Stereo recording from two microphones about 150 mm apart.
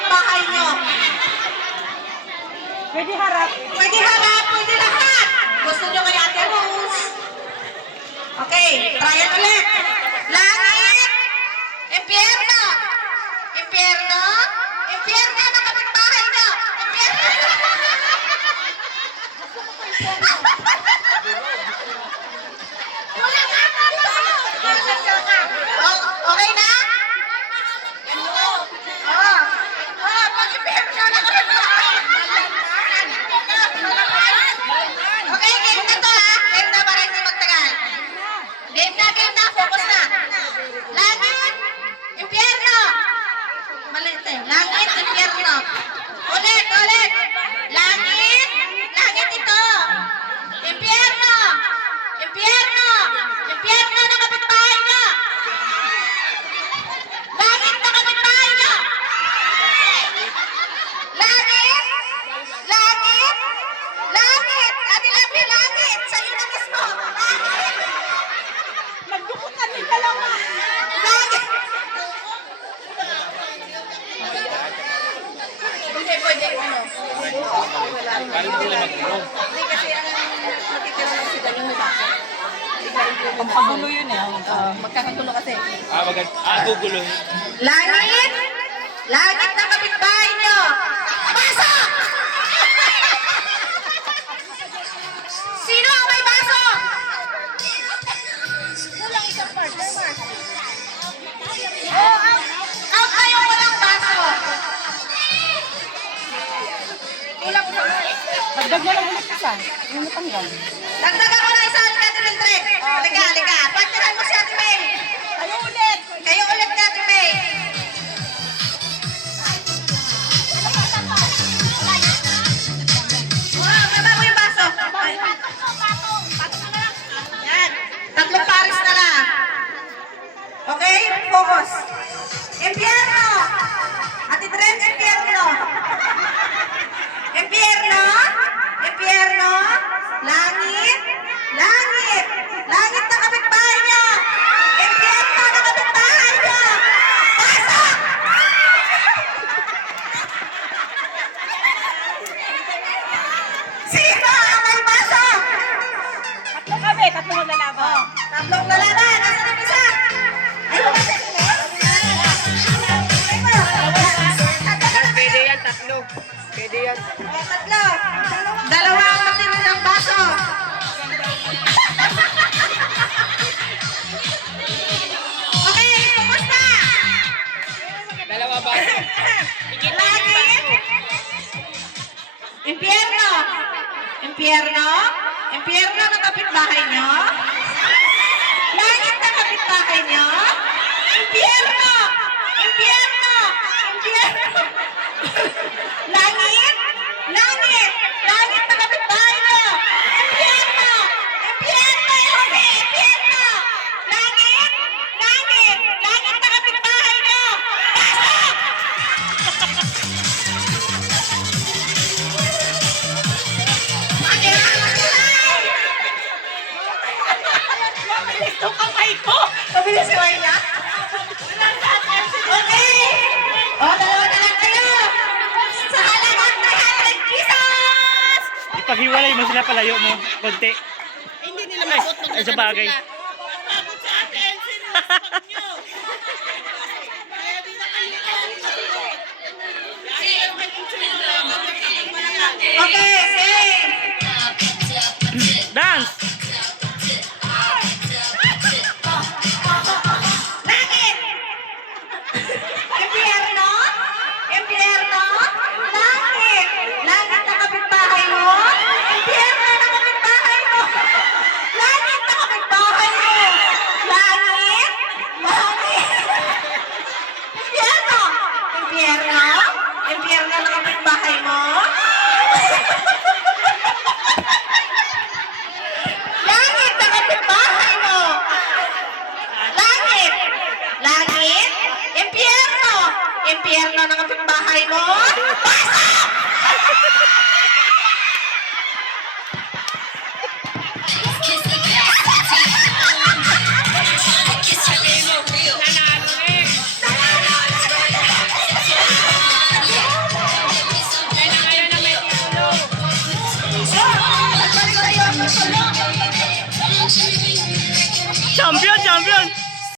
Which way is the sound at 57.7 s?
35° left (ahead or behind).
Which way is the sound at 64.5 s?
30° left (ahead or behind).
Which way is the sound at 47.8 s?
30° left (ahead or behind).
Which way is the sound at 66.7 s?
20° left (ahead or behind).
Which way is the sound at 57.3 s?
35° left (ahead or behind).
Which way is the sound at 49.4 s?
35° left (ahead or behind).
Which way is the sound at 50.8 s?
35° left (ahead or behind).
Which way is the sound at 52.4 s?
35° left (ahead or behind).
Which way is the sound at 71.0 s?
20° left (ahead or behind).